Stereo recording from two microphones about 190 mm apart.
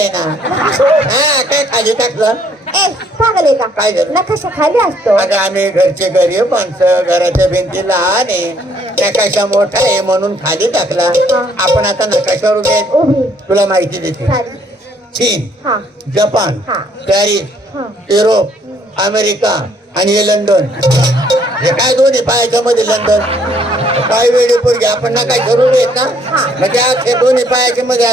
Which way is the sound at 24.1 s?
15° right (ahead or behind).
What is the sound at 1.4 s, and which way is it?
Speech, 15° right (ahead or behind).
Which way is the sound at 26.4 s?
5° left (ahead or behind).